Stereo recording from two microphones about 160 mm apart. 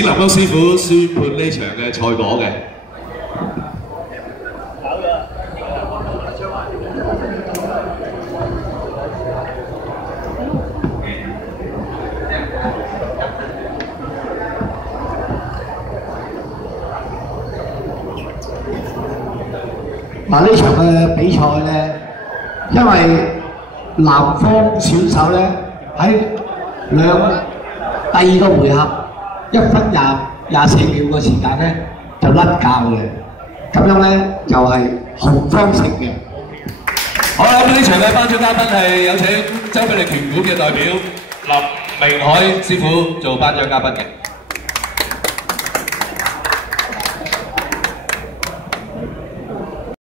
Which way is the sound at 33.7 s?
35° left (ahead or behind).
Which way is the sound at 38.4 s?
40° left (ahead or behind).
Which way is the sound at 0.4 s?
45° left (ahead or behind).